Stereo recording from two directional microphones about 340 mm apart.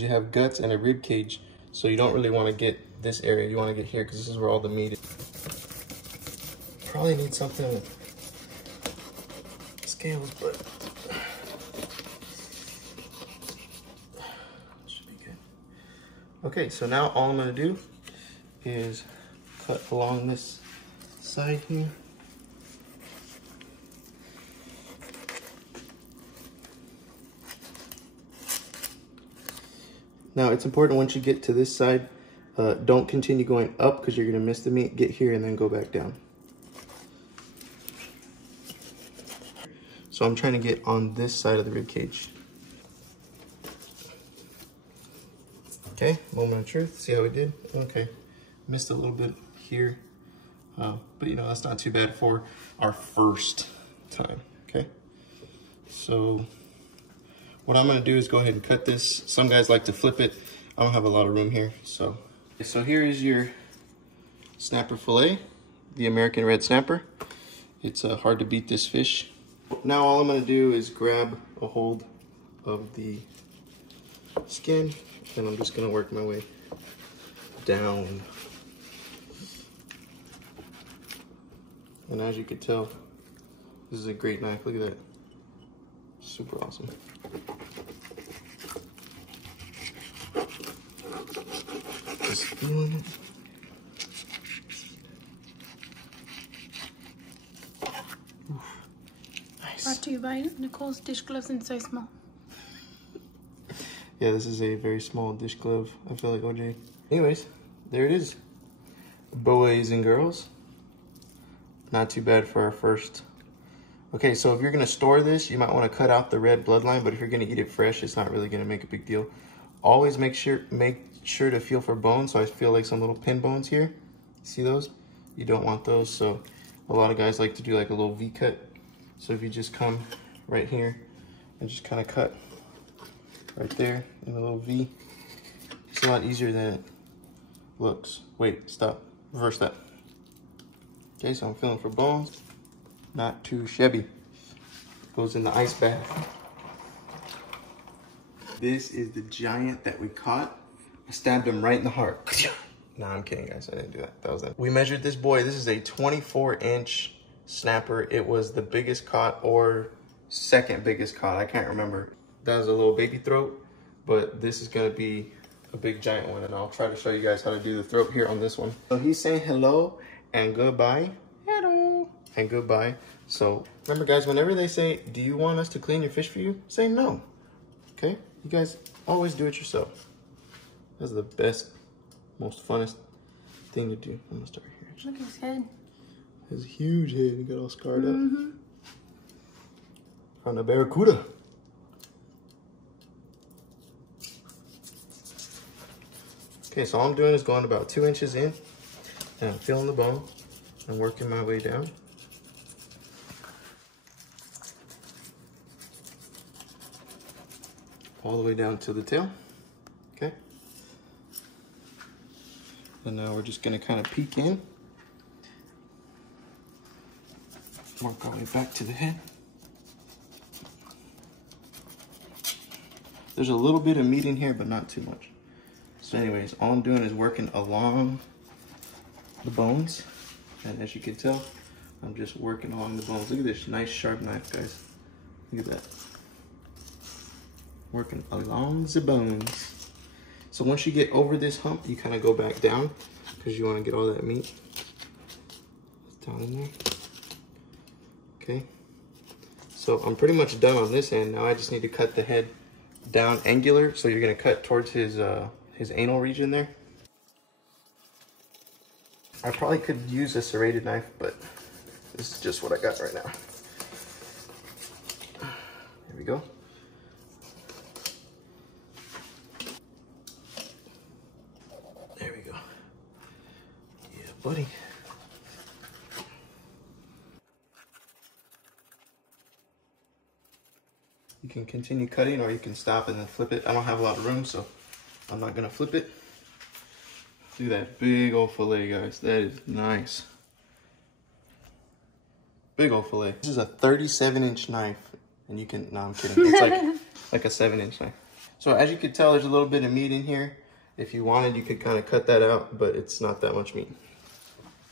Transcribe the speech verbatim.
You have guts and a rib cage, so you don't really want to get this area. You want to get here because this is where all the meat is. Probably need something with scales, but should be good. Okay, so now all I'm going to do is cut along this side here. Now it's important once you get to this side, uh, don't continue going up because you're going to miss the meat. Get here and then go back down. So I'm trying to get on this side of the rib cage. Okay, moment of truth. See how we did? Okay, missed a little bit here, uh, but you know that's not too bad for our first time. Okay, so what I'm gonna do is go ahead and cut this. Some guys like to flip it. I don't have a lot of room here, so. So here is your snapper fillet, the American red snapper. It's uh, hard to beat this fish. Now all I'm gonna do is grab a hold of the skin, and I'm just gonna work my way down. And as you can tell, this is a great knife. Look at that. Super awesome. Just feeling it. Oof. Nice. Brought to you by Nicole's dish gloves and size small. Yeah, this is a very small dish glove. I feel like O J. Anyways, there it is. Boys and girls. Not too bad for our first. Okay, so if you're gonna store this, you might wanna cut out the red bloodline, but if you're gonna eat it fresh, it's not really gonna make a big deal. Always make sure make sure to feel for bones. So I feel like some little pin bones here. See those? You don't want those. So a lot of guys like to do like a little V cut. So if you just come right here and just kind of cut right there in a little V, it's a lot easier than it looks. Wait, stop, reverse that. Okay, so I'm feeling for bones. Not too shabby. Goes in the ice bath. This is the giant that we caught. I stabbed him right in the heart. Nah, I'm kidding, guys. I didn't do that. That was that. We measured this boy. This is a twenty-four inch snapper. It was the biggest caught or second biggest caught. I can't remember. That was a little baby throat. but this is gonna be a big giant one, and I'll try to show you guys how to do the throat here on this one. So he's saying hello and goodbye. Hello and goodbye. So remember guys, whenever they say, do you want us to clean your fish for you? Say no, okay? You guys always do it yourself. That's the best, most funnest thing to do. I'm gonna start here. Look at his head. His huge head, he got all scarred mm-hmm. up. Found a barracuda. Okay, so all I'm doing is going about two inches in, and I'm feeling the bone. I'm working my way down. All the way down to the tail, okay? And now we're just gonna kind of peek in. Work our way back to the head. There's a little bit of meat in here, but not too much. So anyways, all I'm doing is working along the bones. And as you can tell, I'm just working along the bones. Look at this nice sharp knife, guys. Look at that. Working along the bones. So once you get over this hump, you kind of go back down because you want to get all that meat down in there. Okay. So I'm pretty much done on this end. Now I just need to cut the head down angular. So you're going to cut towards his, uh, his anal region there. I probably could use a serrated knife, but this is just what I got right now. There we go. There we go. Yeah, buddy. You can continue cutting, or you can stop and then flip it. I don't have a lot of room, so I'm not gonna flip it. Look at that big old fillet, guys. That is nice. Big old fillet. This is a thirty-seven inch knife, and you can, no, I'm kidding. It's like, like a seven inch knife. So as you can tell, there's a little bit of meat in here. If you wanted, you could kind of cut that out, but it's not that much meat.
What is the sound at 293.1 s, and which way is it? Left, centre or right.
Speech, left.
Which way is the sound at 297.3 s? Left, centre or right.
Left.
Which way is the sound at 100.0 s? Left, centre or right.
Centre.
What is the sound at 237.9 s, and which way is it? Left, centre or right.
Speech, left.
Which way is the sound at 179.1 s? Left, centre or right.
Left.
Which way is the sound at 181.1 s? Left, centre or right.
Centre.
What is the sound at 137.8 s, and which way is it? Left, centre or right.
Speech, left.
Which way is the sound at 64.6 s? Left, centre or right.
Right.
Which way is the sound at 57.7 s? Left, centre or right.
Right.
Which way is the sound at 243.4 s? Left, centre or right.
Left.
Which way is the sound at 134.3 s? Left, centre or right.
Left.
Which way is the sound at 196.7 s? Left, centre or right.
Left.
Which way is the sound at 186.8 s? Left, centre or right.
Centre.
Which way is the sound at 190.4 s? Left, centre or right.
Centre.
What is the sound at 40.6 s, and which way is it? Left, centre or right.
Speech, centre.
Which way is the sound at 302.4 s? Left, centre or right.
Centre.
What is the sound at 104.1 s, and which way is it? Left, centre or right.
Speech, centre.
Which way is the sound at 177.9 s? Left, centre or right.
Left.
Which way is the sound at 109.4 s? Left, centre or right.
Left.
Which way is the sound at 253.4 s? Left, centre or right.
Left.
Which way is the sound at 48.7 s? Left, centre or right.
Right.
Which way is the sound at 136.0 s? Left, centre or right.
Left.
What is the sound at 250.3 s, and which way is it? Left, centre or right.
Speech, left.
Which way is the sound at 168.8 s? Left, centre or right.
Centre.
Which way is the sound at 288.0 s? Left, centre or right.
Left.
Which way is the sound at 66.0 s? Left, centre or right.
Centre.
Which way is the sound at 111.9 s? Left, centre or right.
Left.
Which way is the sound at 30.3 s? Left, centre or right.
Centre.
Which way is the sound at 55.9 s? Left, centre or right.
Right.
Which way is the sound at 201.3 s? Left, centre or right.
Left.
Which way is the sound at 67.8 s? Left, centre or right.
Centre.